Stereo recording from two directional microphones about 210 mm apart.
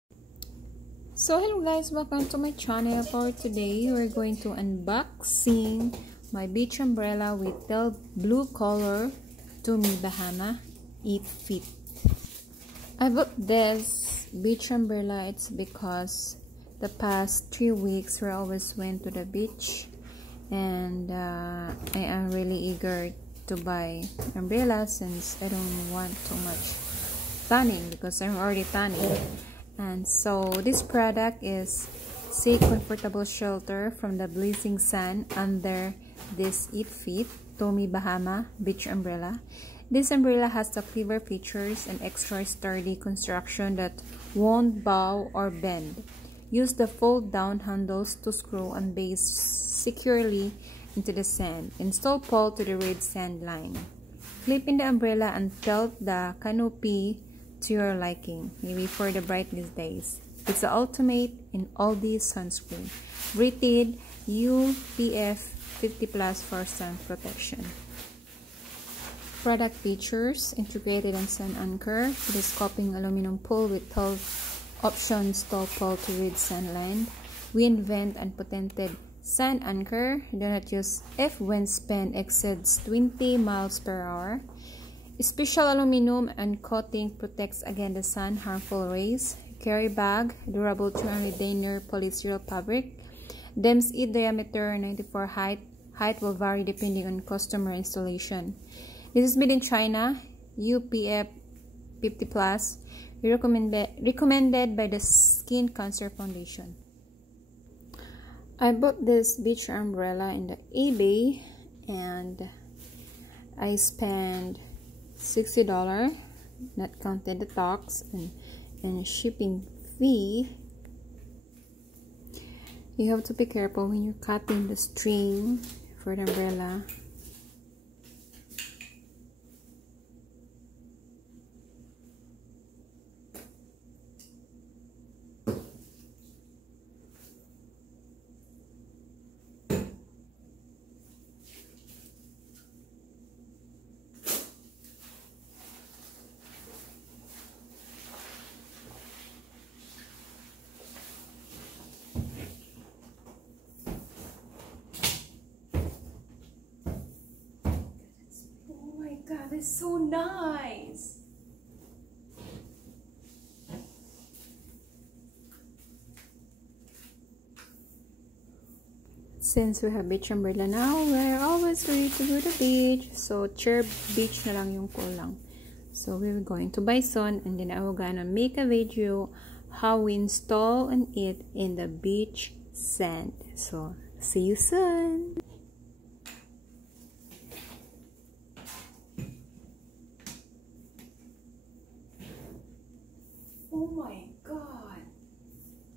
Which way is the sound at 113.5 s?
15° left (ahead or behind).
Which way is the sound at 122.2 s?
15° left (ahead or behind).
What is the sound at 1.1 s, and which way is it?
A woman's voice, 20° left (ahead or behind).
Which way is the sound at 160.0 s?
5° right (ahead or behind).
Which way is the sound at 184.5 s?
10° left (ahead or behind).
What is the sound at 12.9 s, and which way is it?
A woman's voice, 20° left (ahead or behind).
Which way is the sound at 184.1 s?
10° left (ahead or behind).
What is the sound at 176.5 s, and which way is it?
A woman's voice, 10° left (ahead or behind).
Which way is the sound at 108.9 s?
15° left (ahead or behind).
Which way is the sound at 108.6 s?
15° left (ahead or behind).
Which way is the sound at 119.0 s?
15° left (ahead or behind).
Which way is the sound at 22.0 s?
15° left (ahead or behind).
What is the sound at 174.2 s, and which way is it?
A woman's voice, 10° left (ahead or behind).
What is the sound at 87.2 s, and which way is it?
A woman's voice, 15° left (ahead or behind).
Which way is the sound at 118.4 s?
15° left (ahead or behind).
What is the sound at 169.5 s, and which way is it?
Speech, 15° left (ahead or behind).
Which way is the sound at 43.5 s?
10° left (ahead or behind).